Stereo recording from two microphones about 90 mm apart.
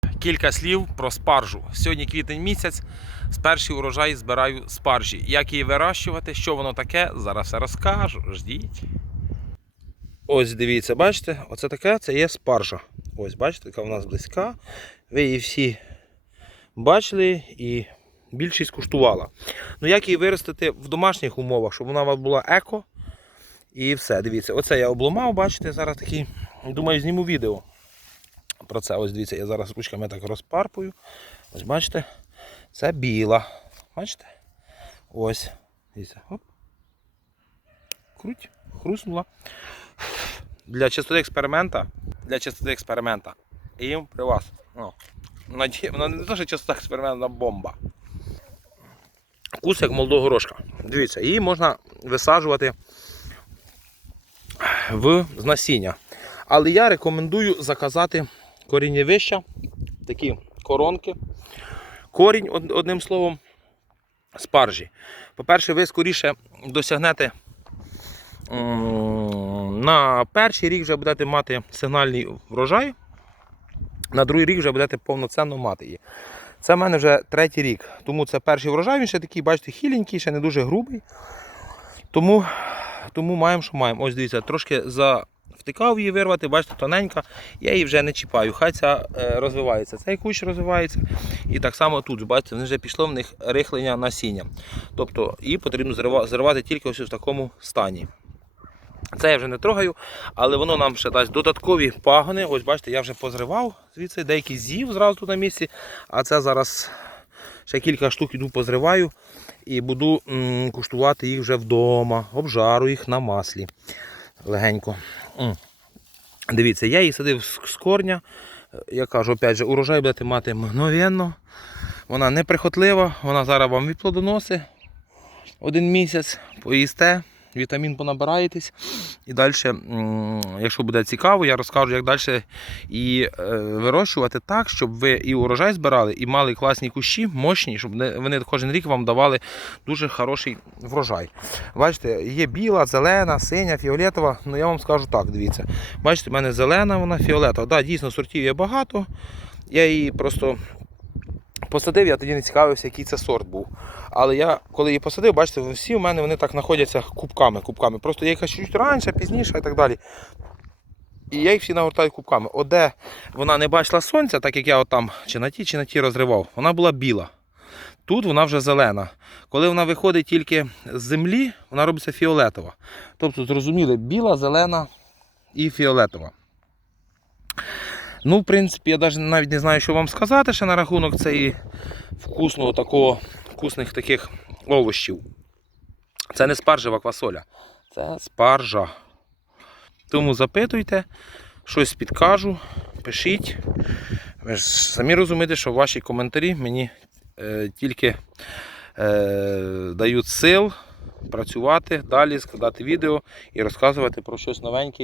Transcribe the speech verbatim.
Кілька слів про спаржу. Сьогодні квітень місяць, з перший урожай збираю спаржі. Як її вирощувати, що воно таке, зараз все розкажу, ждіть. Ось дивіться, бачите, оце таке, це є спаржа. Ось, бачите, яка в нас близька. Ви її всі бачили і більшість куштувала. Ну як її виростити в домашніх умовах, щоб вона була еко і все. Дивіться, оце я обломав, бачите, зараз такий, думаю, зніму відео про це. Ось дивіться, я зараз ручками так розпарпую. Ось бачите, це біла. Бачите? Ось, дивіться, оп. Круть, хруснула. Для чистоти експеримента, для чистоти експеримента, їм при вас. Ну, вона не те, що чистота експеримента, бомба. Вкус як молодого горошка. Дивіться, її можна висаджувати в з насіння. Але я рекомендую заказати коріннєвища, такі коронки. Корінь, одним словом, спаржі. По-перше, ви скоріше досягнете на перший рік вже будете мати сигнальний врожай, на другий рік вже будете повноцінно мати її. Це в мене вже третій рік, тому це перший врожай, він ще такий, бачите, хіленький, ще не дуже грубий. Тому, тому маємо, що маємо. Ось дивіться, трошки завтикав її вирвати, бачите, тоненька, я її вже не чіпаю, хай ця розвивається. Цей кущ розвивається і так само тут, бачите, вже пішло в них рихлення насіння. Тобто її потрібно зривати тільки ось в такому стані. Це я вже не трогаю, але воно нам ще дасть додаткові пагони. Ось бачите, я вже позривав звідси, деякий з'їв зразу тут на місці, а це зараз ще кілька штук іду позриваю і буду м, куштувати їх вже вдома, обжару їх на маслі легенько. М. Дивіться, я її садив з корня, я кажу, опять же, урожай будете мати мгновенно, вона неприхотлива, вона зараз вам відплодоносить один місяць, поїсте. Вітамін понабираєтесь і далі, якщо буде цікаво, я розкажу, як далі і вирощувати так, щоб ви і урожай збирали, і мали класні кущі, мощні, щоб вони кожен рік вам давали дуже хороший врожай. Бачите, є біла, зелена, синя, фіолетова, ну я вам скажу так, дивіться. Бачите, в мене зелена, вона фіолетова. Так, дійсно, сортів є багато, я її просто посадив, я тоді не цікавився, який це сорт був. Але я, коли її посадив, бачите, всі у мене вони так знаходяться кубками, кубками. Просто є якась чуть раніше, пізніше і так далі. І я їх всі нагортаю кубками. От де вона не бачила сонця, так як я от там чи на ті, чи на ті розривав, вона була біла. Тут вона вже зелена. Коли вона виходить тільки з землі, вона робиться фіолетова. Тобто, зрозуміли, біла, зелена і фіолетова. Ну, в принципі, я навіть не знаю, що вам сказати ще на рахунок цієї вкусного, такого, вкусних таких овочів. Це не спаржева квасоля, це спаржа. Тому запитуйте, щось підкажу, пишіть. Ви ж самі розумієте, що ваші коментарі мені е, тільки е, дають сил працювати, далі складати відео і розказувати про щось новеньке.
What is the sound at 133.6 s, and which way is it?
Speech, 50° left (ahead or behind).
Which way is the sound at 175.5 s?
55° left (ahead or behind).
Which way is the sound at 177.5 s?
20° left (ahead or behind).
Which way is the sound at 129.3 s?
40° left (ahead or behind).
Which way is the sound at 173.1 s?
50° left (ahead or behind).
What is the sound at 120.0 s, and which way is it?
Speech, 60° left (ahead or behind).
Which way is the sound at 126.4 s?
20° left (ahead or behind).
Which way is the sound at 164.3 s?
5° left (ahead or behind).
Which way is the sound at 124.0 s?
40° left (ahead or behind).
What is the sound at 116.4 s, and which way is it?
Speech, 25° left (ahead or behind).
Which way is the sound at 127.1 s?
90° left.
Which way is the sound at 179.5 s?
25° left (ahead or behind).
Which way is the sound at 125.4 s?
90° left.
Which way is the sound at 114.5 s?
40° left (ahead or behind).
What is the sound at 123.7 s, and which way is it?
Speech, 25° left (ahead or behind).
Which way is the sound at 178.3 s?
60° left (ahead or behind).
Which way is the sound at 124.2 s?
65° left (ahead or behind).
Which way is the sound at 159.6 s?
10° left (ahead or behind).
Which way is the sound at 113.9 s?
35° left (ahead or behind).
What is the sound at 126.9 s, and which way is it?
Speech, 40° left (ahead or behind).